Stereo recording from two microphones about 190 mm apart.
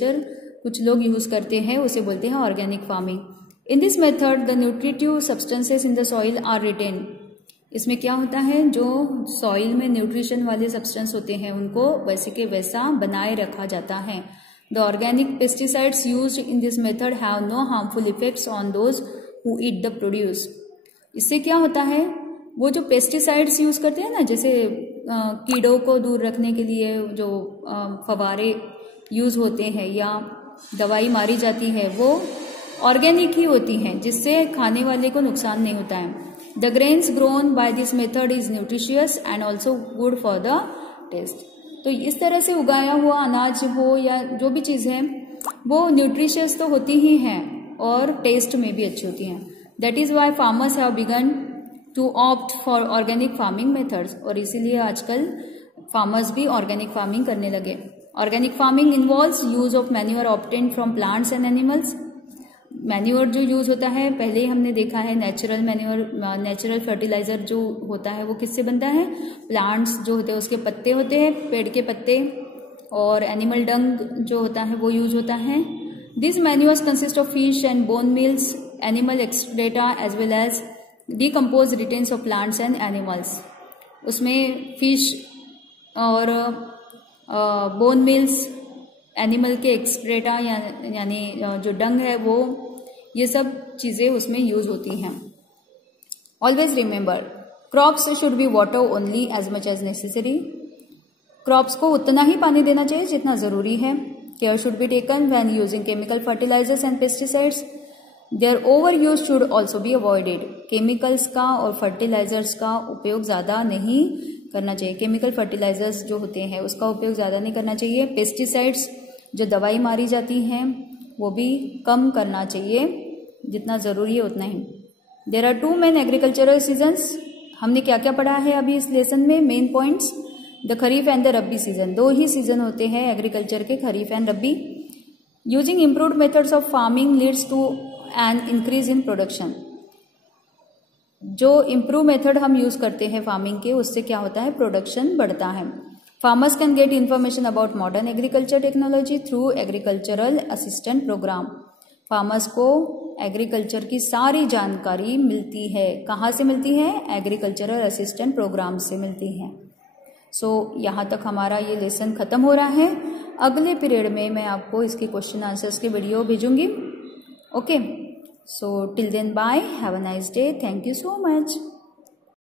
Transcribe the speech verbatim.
कुछ लोग यूज करते हैं, उसे बोलते हैं organic farming. In this method the nutritive substances in the soil are retain. इसमें क्या होता है, जो सॉइल में न्यूट्रिशन वाले सब्सटेंस होते हैं उनको वैसे के वैसा बनाए रखा जाता है। The organic pesticides used in this method have no harmful effects on those who eat the produce. इससे क्या होता है, वो जो पेस्टिसाइड्स यूज करते हैं ना, जैसे आ, कीड़ों को दूर रखने के लिए जो आ, फवारे यूज होते हैं या दवाई मारी जाती है, वो ऑर्गेनिक ही होती हैं, जिससे खाने वाले को नुकसान नहीं होता है। The grains grown by this method is nutritious and also good for the test. तो इस तरह से उगाया हुआ अनाज हो या जो भी चीज है वो न्यूट्रिशियस तो होती ही है और टेस्ट में भी अच्छी होती हैं। That is why farmers have begun to opt for organic farming methods. और इसीलिए आजकल फार्मर्स भी ऑर्गेनिक फार्मिंग करने लगे। Organic farming involves use of manure obtained from plants and animals. Manure जो यूज होता है, पहले ही हमने देखा है, नेचुरल मैन्योर, नेचुरल फर्टिलाइजर जो होता है वो किससे बनता है, प्लांट्स जो होते हैं उसके पत्ते होते हैं, पेड़ के पत्ते, और एनिमल डंग जो होता है वो यूज होता है। This manures consist of fish and bone mills, animal excreta as well as decompose retains of plants and animals. उसमें फिश और बोन मिल्स, एनिमल के एक्सक्रेटा या, यानी जो डंग है वो, ये सब चीजें उसमें यूज होती हैं। Always remember crops should be water only as much as necessary. Crops को उतना ही पानी देना चाहिए जितना जरूरी है। Care should be taken when using chemical fertilisers and pesticides. There over use should also be avoided. Chemicals का और फर्टिलाइजर्स का उपयोग ज्यादा नहीं करना चाहिए। केमिकल फर्टिलाइजर्स जो होते हैं उसका उपयोग ज्यादा नहीं करना चाहिए। पेस्टिसाइड्स जो दवाई मारी जाती हैं वो भी कम करना चाहिए, जितना जरूरी है उतना ही। There are to main agricultural seasons. हमने क्या क्या पढ़ा है अभी इस लेसन में, main points, the kharif and the rabi season. दो ही सीजन होते हैं एग्रीकल्चर के, खरीफ and rabi. Using improved methods of farming leads to an increase in production. जो इम्प्रूव मेथड हम यूज करते हैं फार्मिंग के, उससे क्या होता है, प्रोडक्शन बढ़ता है। Farmers can get information about modern agriculture technology through agricultural assistant programme. Farmers को एग्रीकल्चर की सारी जानकारी मिलती है। कहाँ से मिलती है, एग्रीकल्चरल असिस्टेंट प्रोग्राम से मिलती है। सो so, यहाँ तक हमारा ये लेसन खत्म हो रहा है। अगले पीरियड में मैं आपको इसके क्वेश्चन आंसर्स के वीडियो भेजूंगी। Okay, so till then bye, have a nice day, thank you so much.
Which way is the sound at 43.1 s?
25° left (ahead or behind).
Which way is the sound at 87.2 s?
30° left (ahead or behind).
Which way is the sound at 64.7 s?
30° left (ahead or behind).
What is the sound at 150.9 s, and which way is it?
A woman's voice, 25° left (ahead or behind).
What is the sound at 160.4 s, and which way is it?
A woman's voice, 25° left (ahead or behind).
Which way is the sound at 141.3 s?
25° left (ahead or behind).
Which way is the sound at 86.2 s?
25° left (ahead or behind).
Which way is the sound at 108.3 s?
25° left (ahead or behind).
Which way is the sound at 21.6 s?
30° left (ahead or behind).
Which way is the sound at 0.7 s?
25° left (ahead or behind).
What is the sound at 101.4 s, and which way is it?
A woman's voice, 20° left (ahead or behind).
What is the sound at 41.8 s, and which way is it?
A woman's voice, 25° left (ahead or behind).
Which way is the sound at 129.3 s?
25° left (ahead or behind).